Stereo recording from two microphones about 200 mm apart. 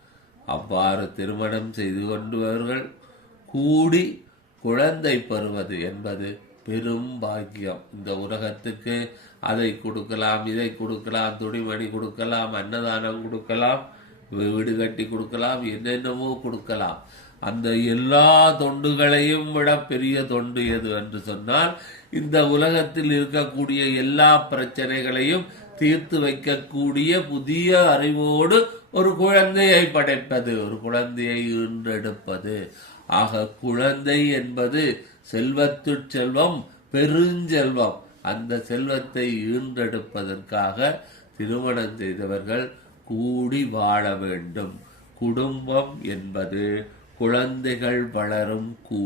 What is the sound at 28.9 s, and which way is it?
Speech, 50° left (ahead or behind).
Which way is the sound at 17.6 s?
55° left (ahead or behind).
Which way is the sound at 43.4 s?
55° left (ahead or behind).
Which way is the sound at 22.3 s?
55° left (ahead or behind).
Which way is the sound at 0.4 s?
55° left (ahead or behind).